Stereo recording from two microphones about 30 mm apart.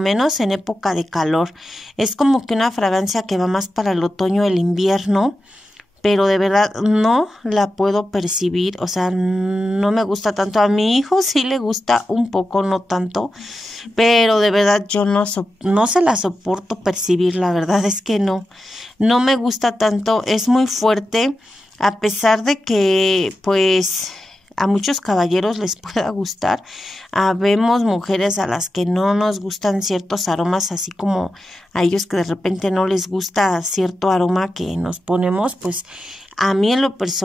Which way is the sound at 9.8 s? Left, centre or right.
Centre.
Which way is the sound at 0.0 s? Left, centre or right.
Centre.